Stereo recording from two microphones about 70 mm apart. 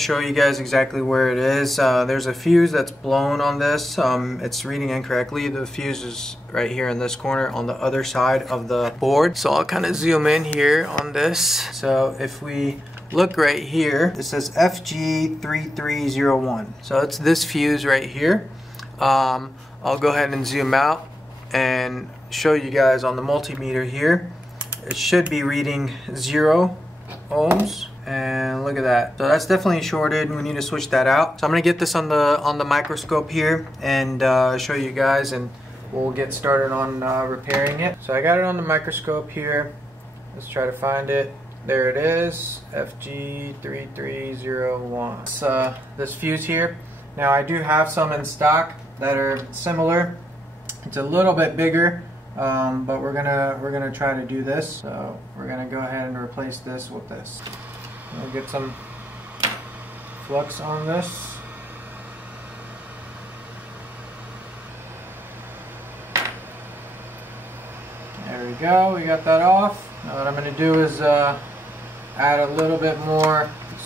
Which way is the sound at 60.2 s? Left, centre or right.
Right.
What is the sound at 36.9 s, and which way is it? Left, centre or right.
Speech, right.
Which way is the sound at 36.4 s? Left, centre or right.
Right.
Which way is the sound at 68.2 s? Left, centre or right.
Right.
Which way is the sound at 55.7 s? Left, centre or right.
Right.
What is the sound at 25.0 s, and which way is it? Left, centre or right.
Speech, centre.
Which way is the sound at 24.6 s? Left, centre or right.
Centre.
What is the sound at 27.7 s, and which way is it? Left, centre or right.
Speech, centre.